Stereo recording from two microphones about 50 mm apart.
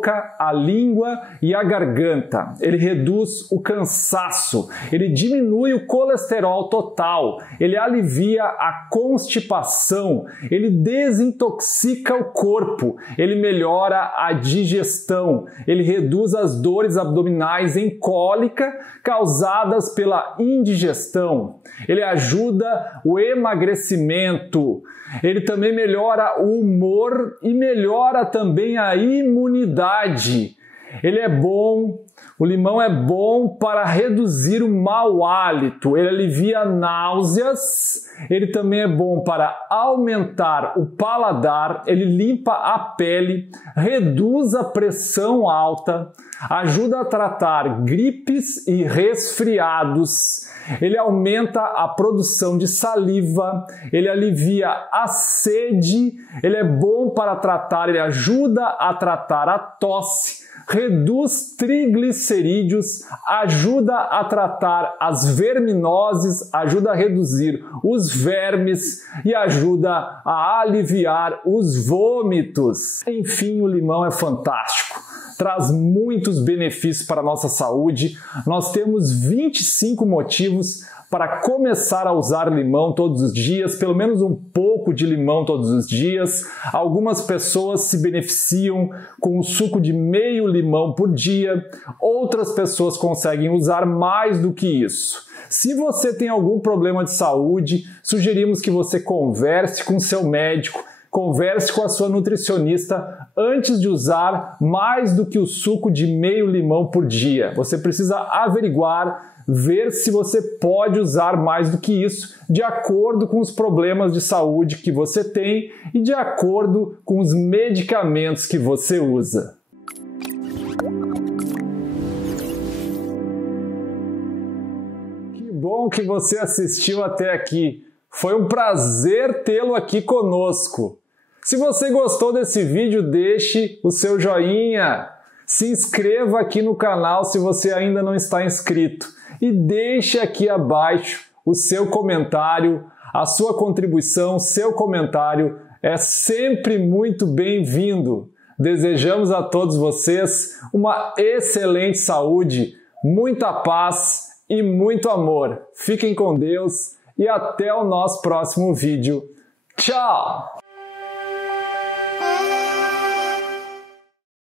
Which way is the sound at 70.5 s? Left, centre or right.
Left.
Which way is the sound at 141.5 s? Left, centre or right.
Left.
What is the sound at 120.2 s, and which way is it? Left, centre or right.
Music, centre.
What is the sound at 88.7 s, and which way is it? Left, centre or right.
Speech, left.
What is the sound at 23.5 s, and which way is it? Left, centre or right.
A man's voice, left.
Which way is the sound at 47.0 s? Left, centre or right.
Left.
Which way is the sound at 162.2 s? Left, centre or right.
Centre.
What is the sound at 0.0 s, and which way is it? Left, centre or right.
Speech, left.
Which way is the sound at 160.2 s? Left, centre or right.
Left.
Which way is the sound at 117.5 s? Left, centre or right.
Left.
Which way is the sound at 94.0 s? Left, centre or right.
Left.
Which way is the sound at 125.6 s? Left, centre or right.
Left.